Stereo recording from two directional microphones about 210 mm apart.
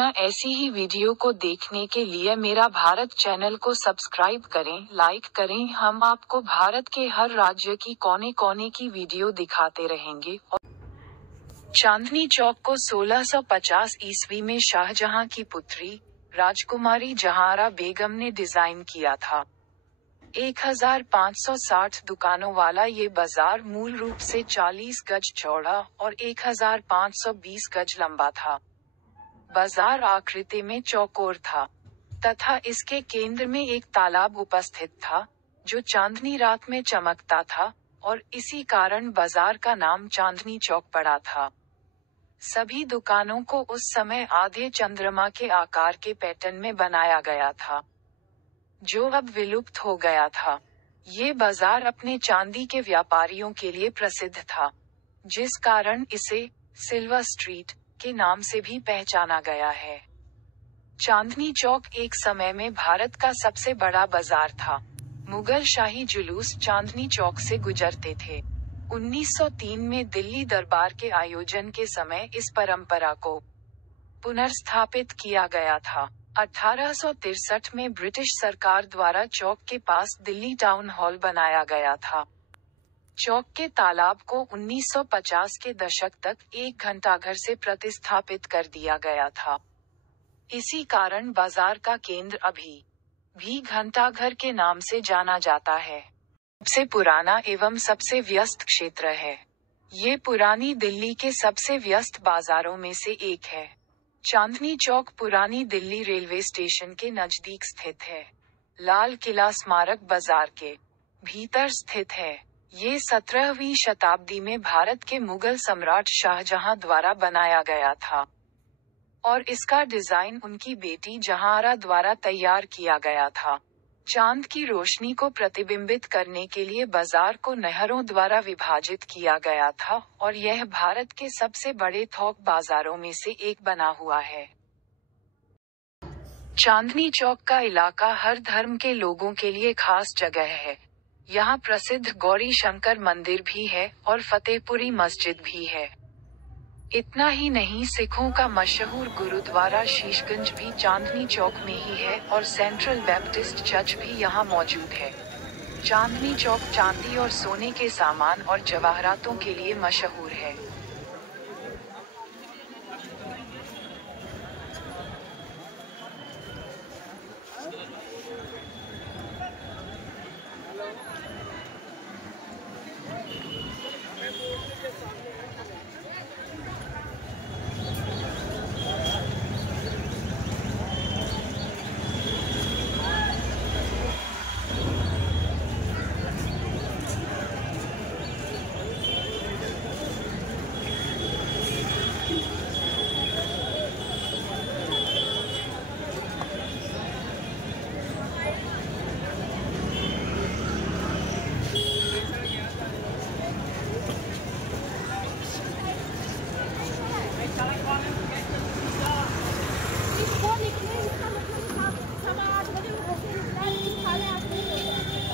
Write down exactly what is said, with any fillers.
ऐसी ही वीडियो को देखने के लिए मेरा भारत चैनल को सब्सक्राइब करें, लाइक करें। हम आपको भारत के हर राज्य की कोने कोने की वीडियो दिखाते रहेंगे। चांदनी चौक को सोलह सौ पचास ईस्वी में शाहजहां की पुत्री राजकुमारी जहांआरा बेगम ने डिजाइन किया था। एक हज़ार पाँच सौ साठ दुकानों वाला ये बाजार मूल रूप से चालीस गज चौड़ा और एक हज़ार पाँच सौ बीस गज लंबा था। बाजार आकृति में चौकोर था तथा इसके केंद्र में एक तालाब उपस्थित था जो चांदनी रात में चमकता था और इसी कारण बाजार का नाम चांदनी चौक पड़ा था। सभी दुकानों को उस समय आधे चंद्रमा के आकार के पैटर्न में बनाया गया था जो अब विलुप्त हो गया था। ये बाजार अपने चांदी के व्यापारियों के लिए प्रसिद्ध था, जिस कारण इसे सिल्वर स्ट्रीट के नाम से भी पहचाना गया है। चांदनी चौक एक समय में भारत का सबसे बड़ा बाजार था। मुगल शाही जुलूस चांदनी चौक से गुजरते थे। उन्नीस सौ तीन में दिल्ली दरबार के आयोजन के समय इस परंपरा को पुनर्स्थापित किया गया था। अठारह सौ तिरसठ में ब्रिटिश सरकार द्वारा चौक के पास दिल्ली टाउन हॉल बनाया गया था। चौक के तालाब को उन्नीस सौ पचास के दशक तक एक घंटाघर से प्रतिस्थापित कर दिया गया था। इसी कारण बाजार का केंद्र अभी भी घंटाघर के नाम से जाना जाता है। सबसे पुराना एवं सबसे व्यस्त क्षेत्र है। ये पुरानी दिल्ली के सबसे व्यस्त बाजारों में से एक है। चांदनी चौक पुरानी दिल्ली रेलवे स्टेशन के नजदीक स्थित है। लाल किला स्मारक बाजार के भीतर स्थित है। ये सत्रहवीं शताब्दी में भारत के मुगल सम्राट शाहजहां द्वारा बनाया गया था और इसका डिजाइन उनकी बेटी जहांआरा द्वारा तैयार किया गया था। चांद की रोशनी को प्रतिबिंबित करने के लिए बाजार को नहरों द्वारा विभाजित किया गया था और यह भारत के सबसे बड़े थोक बाजारों में से एक बना हुआ है। चांदनी चौक का इलाका हर धर्म के लोगों के लिए खास जगह है। यहाँ प्रसिद्ध गौरी शंकर मंदिर भी है और फतेहपुरी मस्जिद भी है। इतना ही नहीं, सिखों का मशहूर गुरुद्वारा शीशगंज भी चांदनी चौक में ही है और सेंट्रल बैप्टिस्ट चर्च भी यहाँ मौजूद है। चांदनी चौक चांदी और सोने के सामान और जवाहरातों के लिए मशहूर है।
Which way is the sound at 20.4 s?
45° right (ahead or behind).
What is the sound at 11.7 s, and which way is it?
A woman's voice, 45° right (ahead or behind).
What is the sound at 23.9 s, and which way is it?
A woman's voice, 45° right (ahead or behind).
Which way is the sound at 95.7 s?
45° right (ahead or behind).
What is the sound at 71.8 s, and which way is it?
A woman's voice, 45° right (ahead or behind).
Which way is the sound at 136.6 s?
45° right (ahead or behind).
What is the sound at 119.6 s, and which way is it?
A woman's voice, 45° right (ahead or behind).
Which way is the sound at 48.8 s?
45° right (ahead or behind).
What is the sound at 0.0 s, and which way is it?
A woman's voice, 45° right (ahead or behind).